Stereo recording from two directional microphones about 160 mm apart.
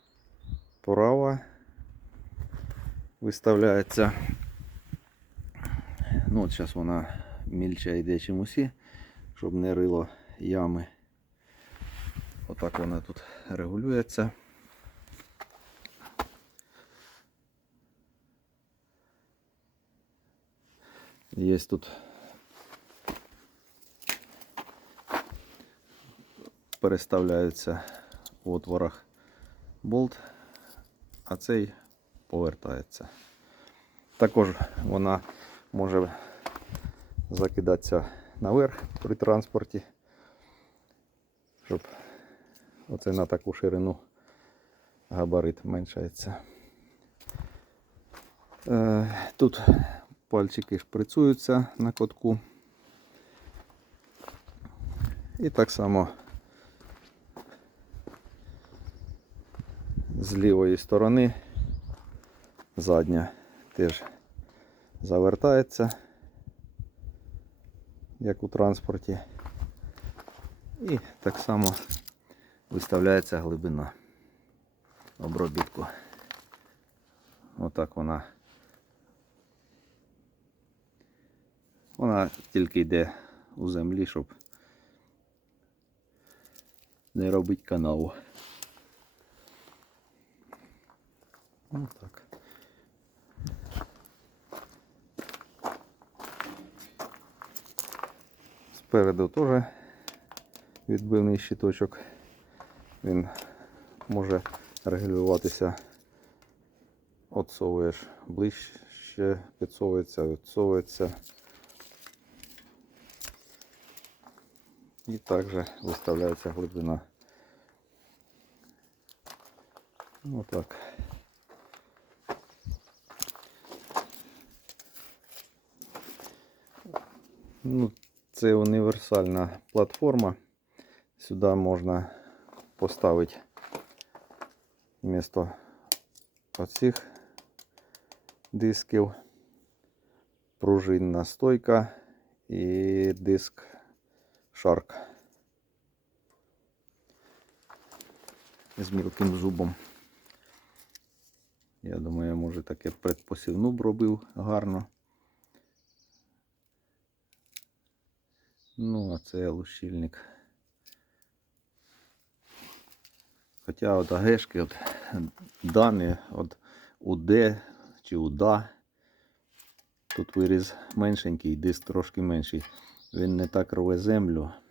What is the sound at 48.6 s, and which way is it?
Speech, 10° right (ahead or behind).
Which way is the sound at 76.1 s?
25° right (ahead or behind).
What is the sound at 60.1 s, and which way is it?
Speech, 10° right (ahead or behind).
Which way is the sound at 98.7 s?
10° right (ahead or behind).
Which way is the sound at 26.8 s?
20° right (ahead or behind).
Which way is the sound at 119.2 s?
5° right (ahead or behind).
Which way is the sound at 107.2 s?
15° right (ahead or behind).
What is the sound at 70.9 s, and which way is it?
Speech, 15° right (ahead or behind).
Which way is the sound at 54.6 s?
20° right (ahead or behind).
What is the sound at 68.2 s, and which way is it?
Speech, 15° right (ahead or behind).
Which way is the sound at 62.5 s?
15° right (ahead or behind).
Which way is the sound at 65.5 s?
15° right (ahead or behind).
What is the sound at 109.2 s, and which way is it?
Speech, 15° right (ahead or behind).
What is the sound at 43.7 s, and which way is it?
Speech, 10° right (ahead or behind).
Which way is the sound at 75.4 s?
5° right (ahead or behind).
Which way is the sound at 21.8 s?
35° right (ahead or behind).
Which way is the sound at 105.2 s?
25° right (ahead or behind).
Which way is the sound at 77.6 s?
10° right (ahead or behind).